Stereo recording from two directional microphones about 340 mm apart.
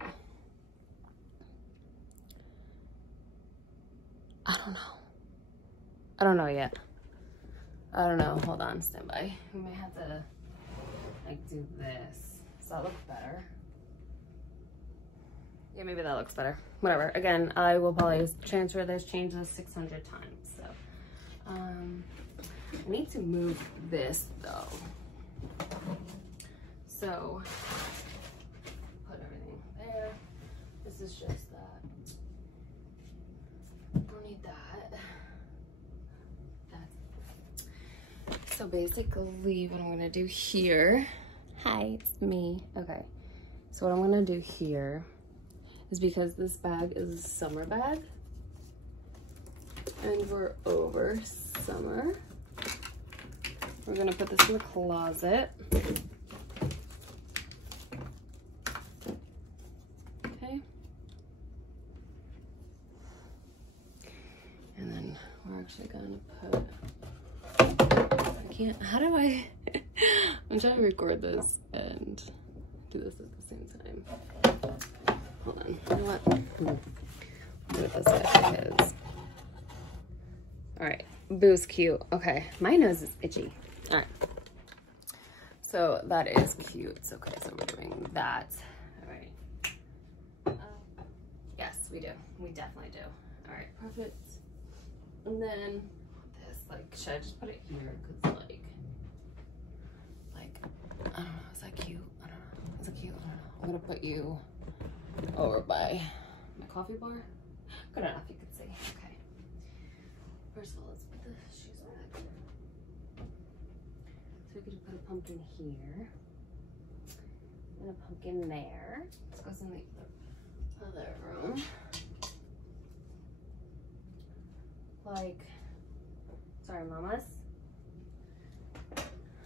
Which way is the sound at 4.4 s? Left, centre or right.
Centre.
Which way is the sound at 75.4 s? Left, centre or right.
Right.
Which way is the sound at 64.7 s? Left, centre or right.
Centre.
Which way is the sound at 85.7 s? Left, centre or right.
Centre.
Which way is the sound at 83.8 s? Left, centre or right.
Centre.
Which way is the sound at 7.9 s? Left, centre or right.
Centre.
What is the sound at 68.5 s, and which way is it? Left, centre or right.
A woman's voice, right.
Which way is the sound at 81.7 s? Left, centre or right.
Centre.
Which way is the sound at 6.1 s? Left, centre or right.
Centre.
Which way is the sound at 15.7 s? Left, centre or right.
Centre.